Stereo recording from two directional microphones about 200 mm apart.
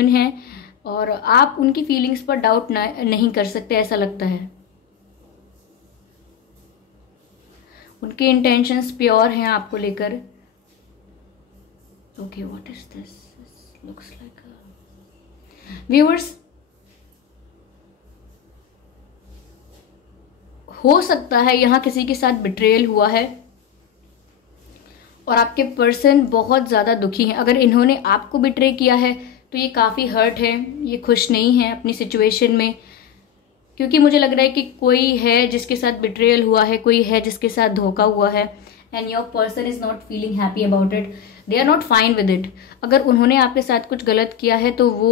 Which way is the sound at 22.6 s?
50° left (ahead or behind).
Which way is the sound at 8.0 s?
50° left (ahead or behind).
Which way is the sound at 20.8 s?
45° left (ahead or behind).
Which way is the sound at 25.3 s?
50° left (ahead or behind).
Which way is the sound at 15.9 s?
50° left (ahead or behind).